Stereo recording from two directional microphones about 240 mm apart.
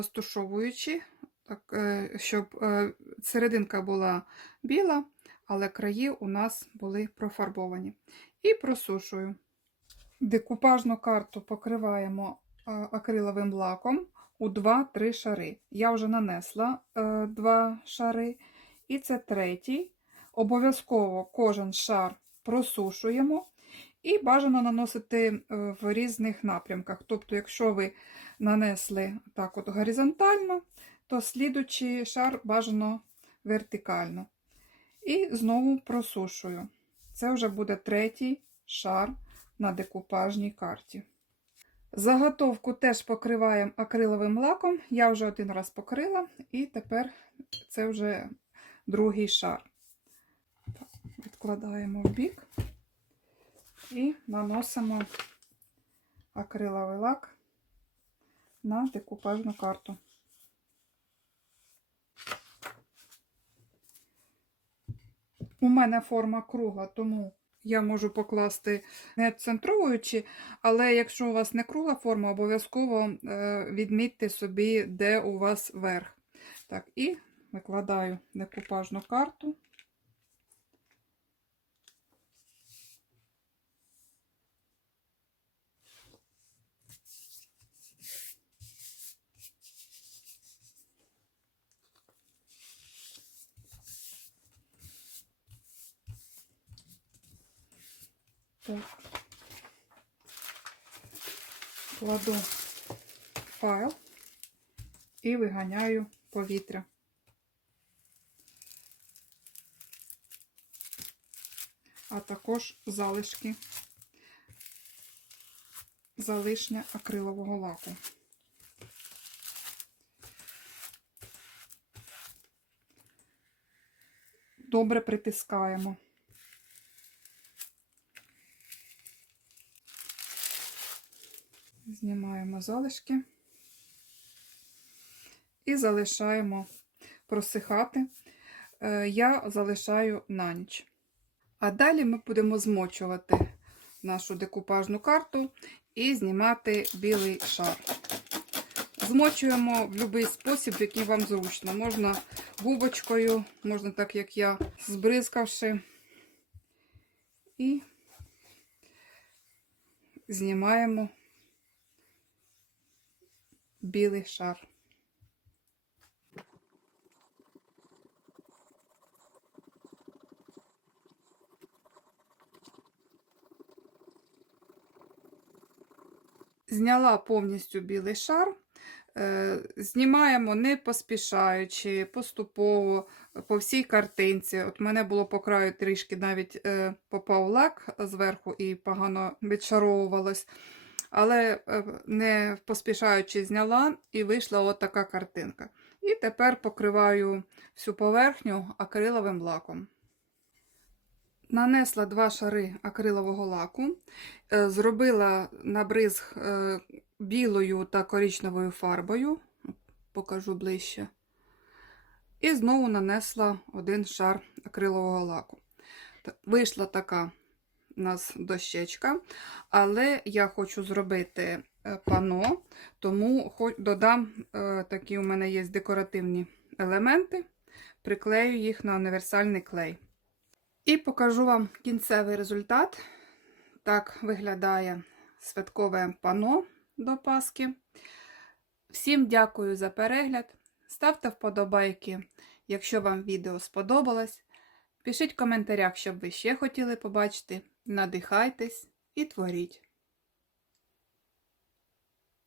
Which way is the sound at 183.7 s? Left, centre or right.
Right.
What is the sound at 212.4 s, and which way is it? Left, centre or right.
Speech, right.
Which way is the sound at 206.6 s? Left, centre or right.
Right.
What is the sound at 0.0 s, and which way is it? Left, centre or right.
Speech, right.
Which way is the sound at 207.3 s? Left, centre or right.
Right.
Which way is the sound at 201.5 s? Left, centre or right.
Right.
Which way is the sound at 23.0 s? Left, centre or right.
Right.